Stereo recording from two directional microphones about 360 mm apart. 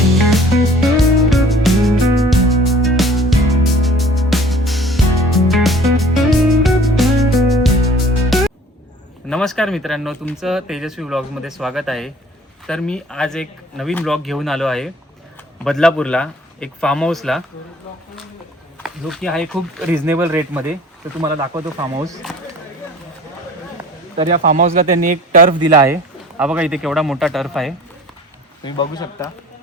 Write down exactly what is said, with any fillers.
नमस्कार मित्रांनो, तुमचं तेजस्वी व्लॉग्समध्ये स्वागत आहे. तर मी आज एक नवीन व्लॉग घेऊन आलो आहे बदलापूरला, एक फार्म हाऊसला, जो की आहे खूप रिजनेबल रेटमध्ये. तर तुम्हाला दाखवतो फार्म हाऊस. तर या फार्म हाऊसला त्यांनी एक टर्फ दिला आहे. हा बघा, इथे केवढा मोठा टर्फ आहे, तुम्ही बघू शकता.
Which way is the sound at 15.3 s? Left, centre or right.
Centre.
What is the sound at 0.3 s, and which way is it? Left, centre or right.
Music, centre.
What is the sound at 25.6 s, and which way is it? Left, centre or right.
A man's voice, centre.